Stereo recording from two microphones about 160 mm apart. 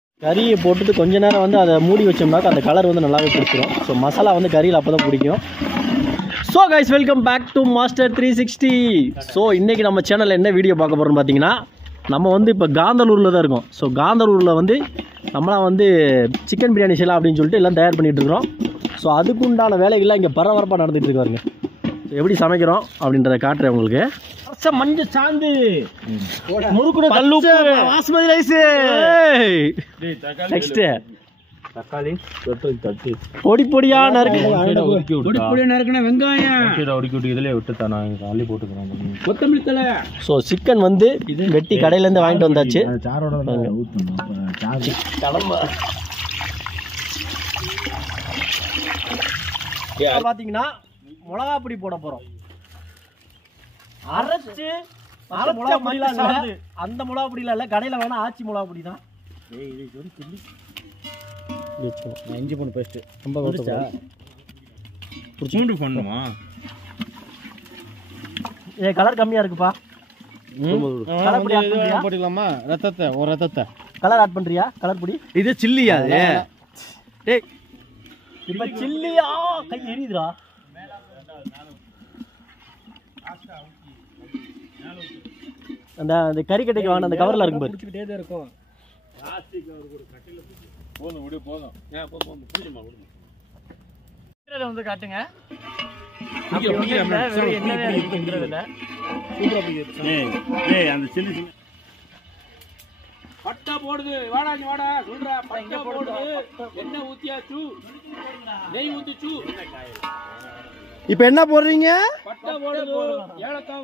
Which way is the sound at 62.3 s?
60° right (ahead or behind).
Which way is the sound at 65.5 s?
90° right.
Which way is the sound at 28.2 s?
25° left (ahead or behind).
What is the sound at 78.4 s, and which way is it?
A man's voice, centre (ahead or behind).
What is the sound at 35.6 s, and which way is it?
A man's voice, 90° left.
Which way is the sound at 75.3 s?
5° left (ahead or behind).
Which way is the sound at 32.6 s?
20° right (ahead or behind).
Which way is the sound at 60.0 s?
10° right (ahead or behind).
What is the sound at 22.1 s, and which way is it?
Speech, 10° left (ahead or behind).